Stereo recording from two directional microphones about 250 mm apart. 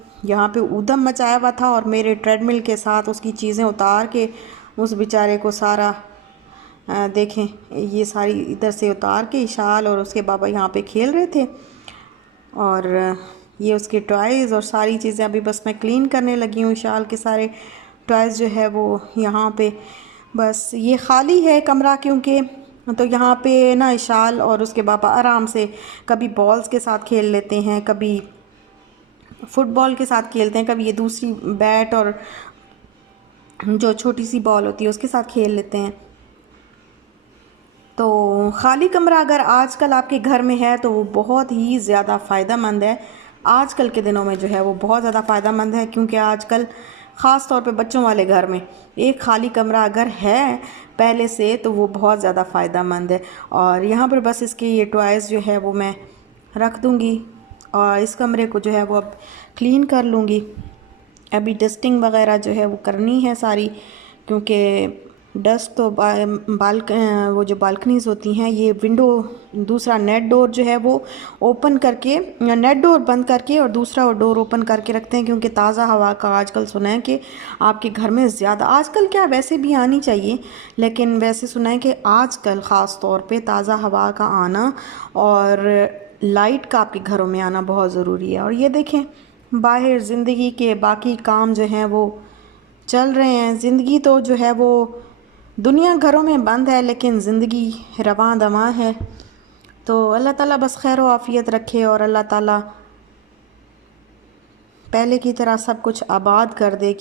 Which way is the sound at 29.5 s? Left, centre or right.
Right.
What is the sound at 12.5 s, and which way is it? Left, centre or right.
Speech, right.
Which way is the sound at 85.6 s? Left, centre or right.
Right.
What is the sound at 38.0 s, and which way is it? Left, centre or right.
Speech, right.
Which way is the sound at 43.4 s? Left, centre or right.
Right.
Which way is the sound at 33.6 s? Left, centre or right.
Right.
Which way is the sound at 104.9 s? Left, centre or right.
Right.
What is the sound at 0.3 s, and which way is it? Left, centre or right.
Speech, right.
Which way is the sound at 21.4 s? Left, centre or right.
Right.